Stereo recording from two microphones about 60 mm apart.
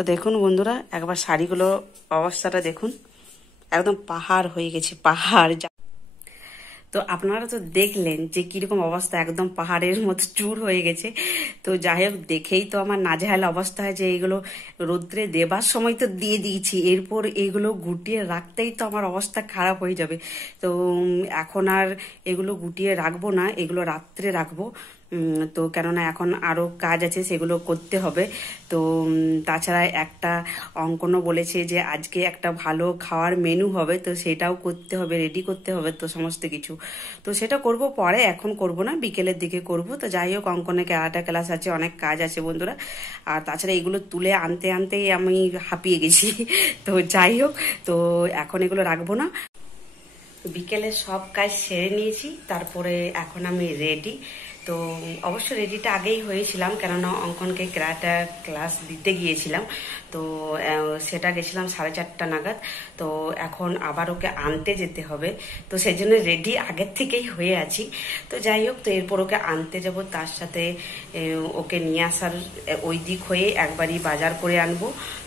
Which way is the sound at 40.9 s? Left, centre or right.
Right.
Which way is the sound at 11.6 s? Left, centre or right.
Right.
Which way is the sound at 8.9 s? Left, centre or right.
Right.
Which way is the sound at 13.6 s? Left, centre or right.
Right.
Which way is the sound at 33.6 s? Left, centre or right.
Right.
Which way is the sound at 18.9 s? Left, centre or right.
Right.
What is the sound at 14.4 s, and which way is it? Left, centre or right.
Speech, right.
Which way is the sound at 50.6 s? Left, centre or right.
Right.